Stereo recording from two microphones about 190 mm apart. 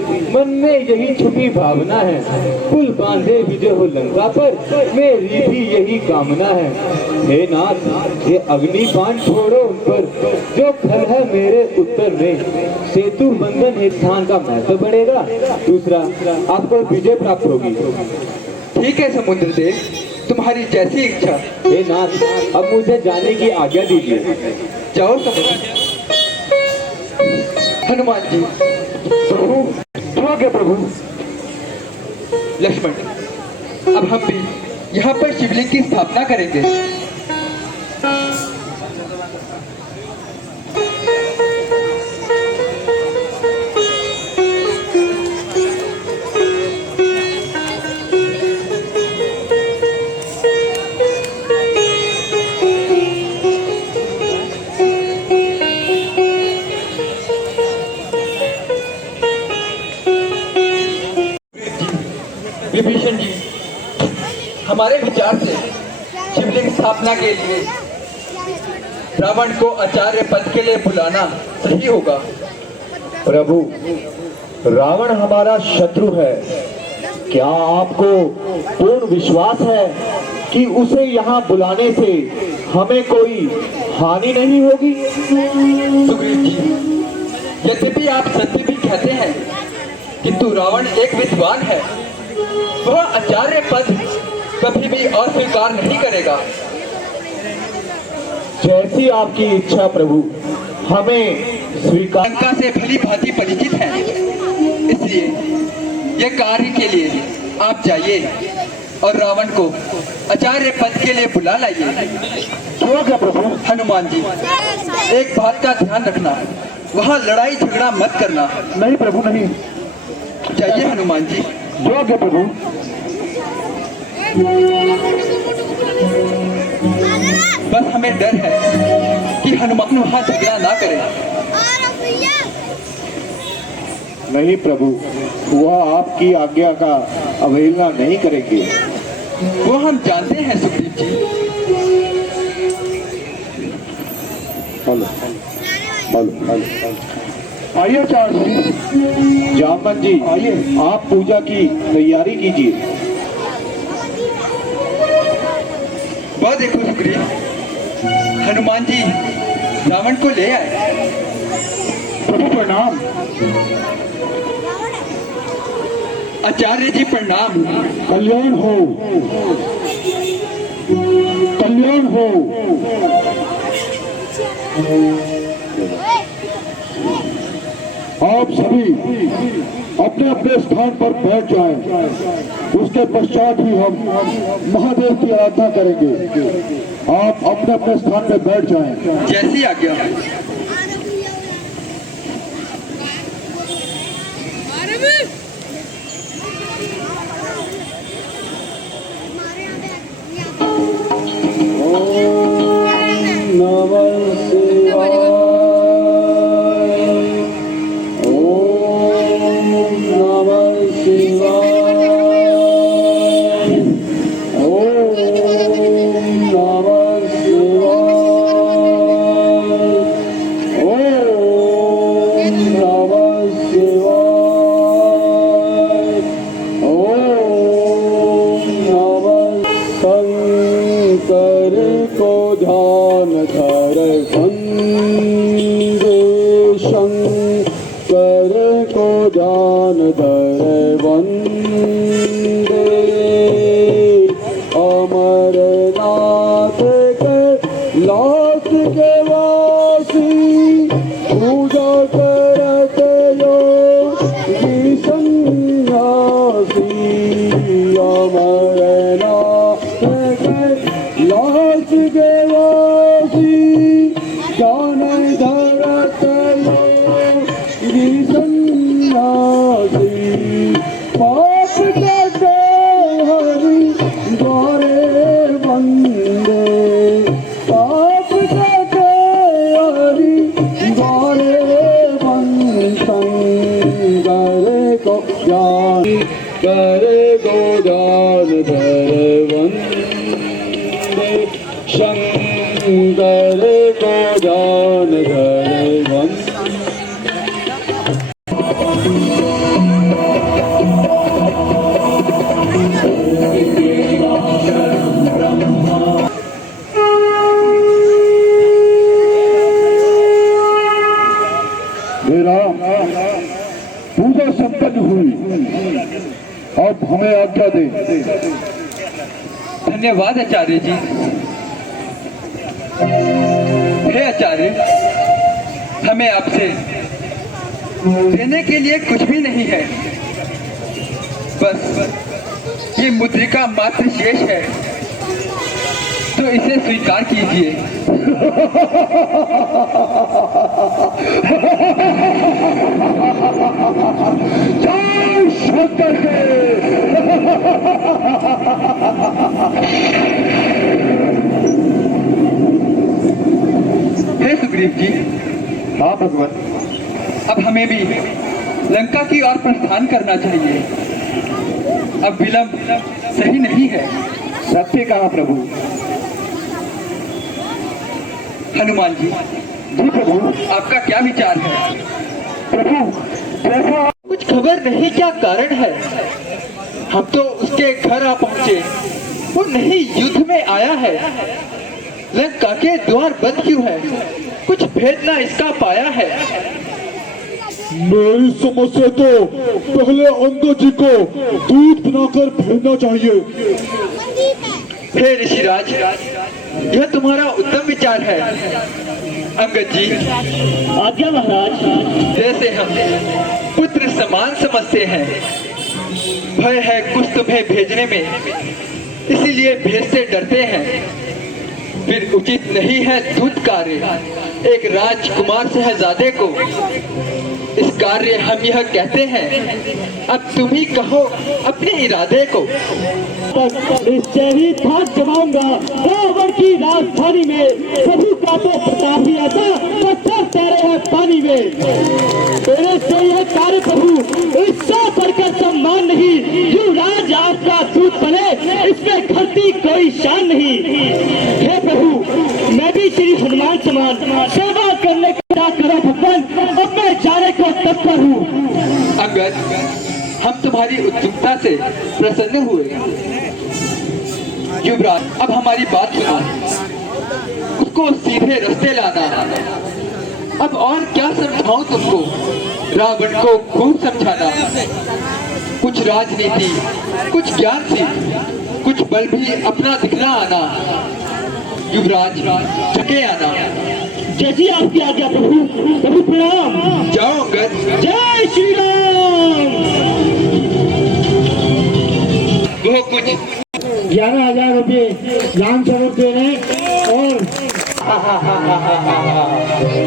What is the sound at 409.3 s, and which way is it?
Speech, 40° left (ahead or behind).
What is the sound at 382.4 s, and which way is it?
A man's voice, 35° left (ahead or behind).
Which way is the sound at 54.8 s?
45° left (ahead or behind).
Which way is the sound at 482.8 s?
60° left (ahead or behind).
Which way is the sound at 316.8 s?
55° left (ahead or behind).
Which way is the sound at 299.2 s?
55° left (ahead or behind).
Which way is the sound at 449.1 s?
30° left (ahead or behind).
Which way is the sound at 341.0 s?
60° left (ahead or behind).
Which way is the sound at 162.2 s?
30° left (ahead or behind).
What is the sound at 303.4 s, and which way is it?
Music, 50° left (ahead or behind).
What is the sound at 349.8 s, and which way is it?
Speech, 60° left (ahead or behind).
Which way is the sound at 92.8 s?
25° left (ahead or behind).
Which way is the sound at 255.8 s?
30° left (ahead or behind).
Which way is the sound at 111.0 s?
30° left (ahead or behind).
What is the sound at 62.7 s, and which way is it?
Chatter, 25° left (ahead or behind).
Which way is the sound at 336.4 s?
55° left (ahead or behind).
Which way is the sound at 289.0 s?
50° left (ahead or behind).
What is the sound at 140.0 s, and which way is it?
Music, 25° left (ahead or behind).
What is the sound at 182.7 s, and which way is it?
A man's voice, 35° left (ahead or behind).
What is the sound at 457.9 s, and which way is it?
Speech, 30° left (ahead or behind).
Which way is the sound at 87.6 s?
25° left (ahead or behind).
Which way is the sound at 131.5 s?
60° left (ahead or behind).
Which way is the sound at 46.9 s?
70° left (ahead or behind).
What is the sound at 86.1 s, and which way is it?
A man's voice, 25° left (ahead or behind).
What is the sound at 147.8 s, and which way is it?
Speech, 30° left (ahead or behind).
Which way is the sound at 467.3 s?
30° left (ahead or behind).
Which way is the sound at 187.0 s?
35° left (ahead or behind).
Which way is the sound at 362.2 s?
50° left (ahead or behind).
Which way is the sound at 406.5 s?
40° left (ahead or behind).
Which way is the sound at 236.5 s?
30° left (ahead or behind).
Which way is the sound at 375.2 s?
35° left (ahead or behind).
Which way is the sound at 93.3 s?
25° left (ahead or behind).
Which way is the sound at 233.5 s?
30° left (ahead or behind).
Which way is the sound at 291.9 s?
40° left (ahead or behind).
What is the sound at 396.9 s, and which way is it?
A man's voice, 40° left (ahead or behind).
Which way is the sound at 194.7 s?
55° left (ahead or behind).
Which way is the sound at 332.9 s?
55° left (ahead or behind).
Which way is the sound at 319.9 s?
50° left (ahead or behind).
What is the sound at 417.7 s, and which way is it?
Speech, 35° left (ahead or behind).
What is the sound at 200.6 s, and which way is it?
Music, 25° left (ahead or behind).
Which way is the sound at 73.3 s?
25° left (ahead or behind).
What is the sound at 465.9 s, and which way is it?
A man's voice, 30° left (ahead or behind).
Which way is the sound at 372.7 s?
50° left (ahead or behind).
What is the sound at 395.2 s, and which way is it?
A man's voice, 40° left (ahead or behind).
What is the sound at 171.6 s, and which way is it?
A man's voice, 30° left (ahead or behind).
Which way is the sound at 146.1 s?
35° left (ahead or behind).